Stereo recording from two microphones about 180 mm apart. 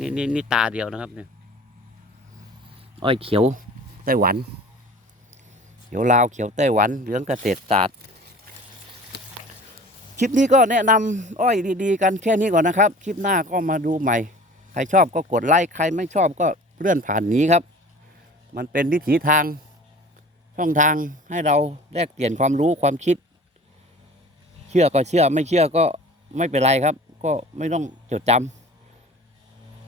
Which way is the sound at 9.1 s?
70° left (ahead or behind).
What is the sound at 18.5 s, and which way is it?
Speech, 55° right (ahead or behind).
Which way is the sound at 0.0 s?
5° right (ahead or behind).